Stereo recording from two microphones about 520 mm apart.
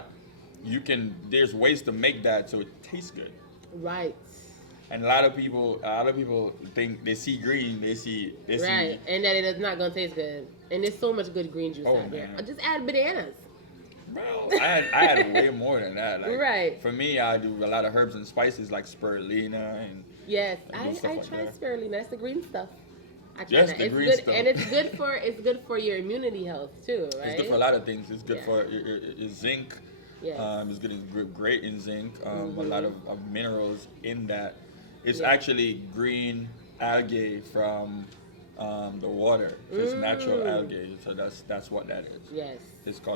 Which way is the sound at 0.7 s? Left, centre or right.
Left.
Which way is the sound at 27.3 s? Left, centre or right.
Left.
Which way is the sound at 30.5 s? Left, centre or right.
Left.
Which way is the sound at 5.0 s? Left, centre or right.
Left.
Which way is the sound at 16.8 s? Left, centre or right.
Left.